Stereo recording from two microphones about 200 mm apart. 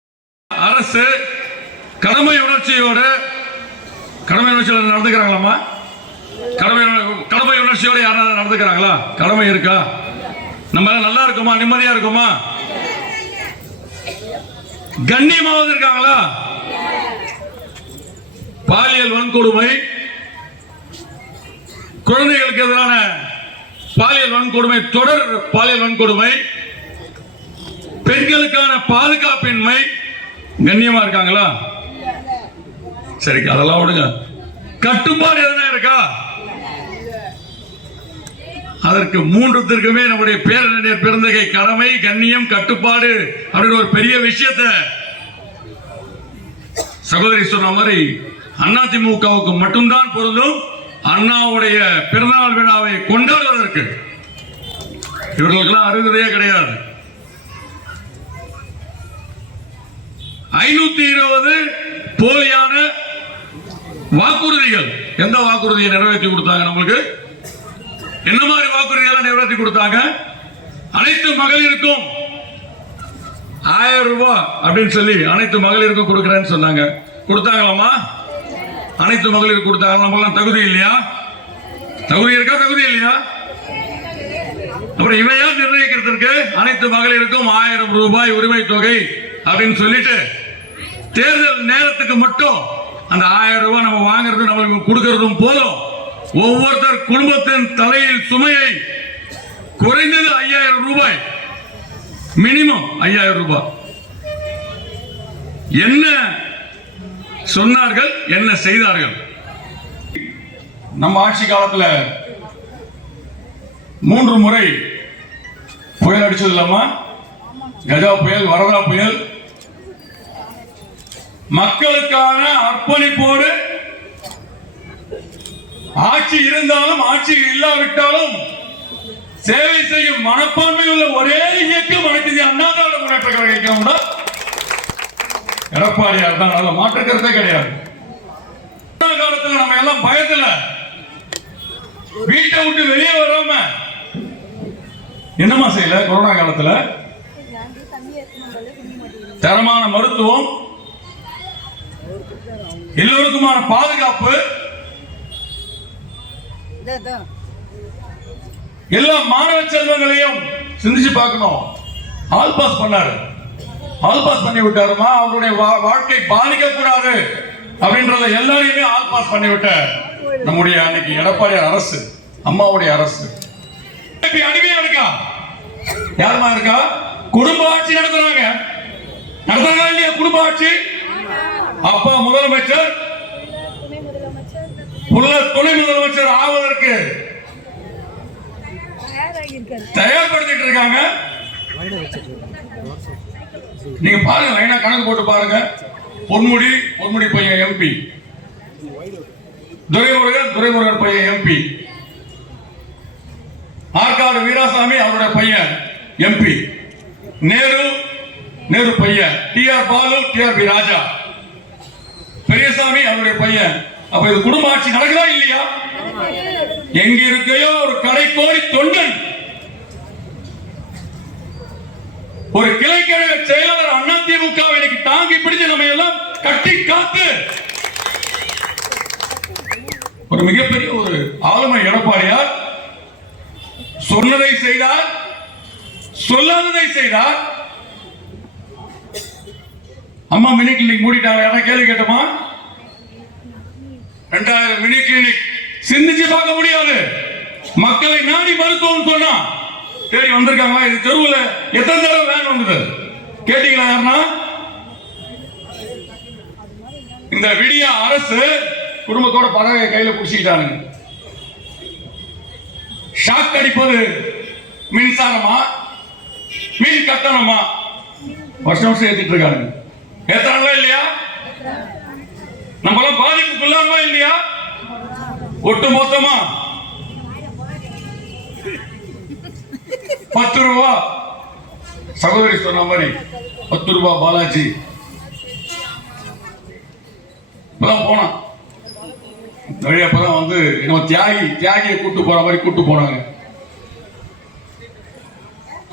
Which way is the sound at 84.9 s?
55° right (ahead or behind).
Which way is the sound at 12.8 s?
55° left (ahead or behind).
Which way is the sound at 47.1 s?
55° right (ahead or behind).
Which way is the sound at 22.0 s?
55° right (ahead or behind).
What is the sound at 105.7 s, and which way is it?
A man's voice, 55° right (ahead or behind).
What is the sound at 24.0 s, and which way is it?
A man's voice, 60° right (ahead or behind).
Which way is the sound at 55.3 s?
60° right (ahead or behind).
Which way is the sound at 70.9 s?
55° right (ahead or behind).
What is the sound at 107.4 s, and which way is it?
A man's voice, 55° right (ahead or behind).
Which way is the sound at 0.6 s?
60° right (ahead or behind).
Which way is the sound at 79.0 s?
55° right (ahead or behind).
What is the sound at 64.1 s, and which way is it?
A man's voice, 60° right (ahead or behind).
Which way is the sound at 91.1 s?
60° right (ahead or behind).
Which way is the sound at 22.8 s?
60° right (ahead or behind).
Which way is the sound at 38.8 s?
55° right (ahead or behind).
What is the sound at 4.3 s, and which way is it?
A man's voice, 60° right (ahead or behind).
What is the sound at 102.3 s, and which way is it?
A man's voice, 55° right (ahead or behind).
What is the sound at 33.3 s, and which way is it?
A man's voice, 55° right (ahead or behind).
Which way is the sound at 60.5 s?
55° right (ahead or behind).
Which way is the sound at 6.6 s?
60° right (ahead or behind).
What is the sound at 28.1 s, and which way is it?
A man's voice, 60° right (ahead or behind).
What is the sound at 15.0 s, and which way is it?
A man's voice, 60° right (ahead or behind).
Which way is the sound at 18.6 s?
60° right (ahead or behind).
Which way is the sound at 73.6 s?
55° right (ahead or behind).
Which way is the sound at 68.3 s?
55° right (ahead or behind).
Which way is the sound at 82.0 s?
55° right (ahead or behind).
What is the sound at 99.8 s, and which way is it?
A man's voice, 55° right (ahead or behind).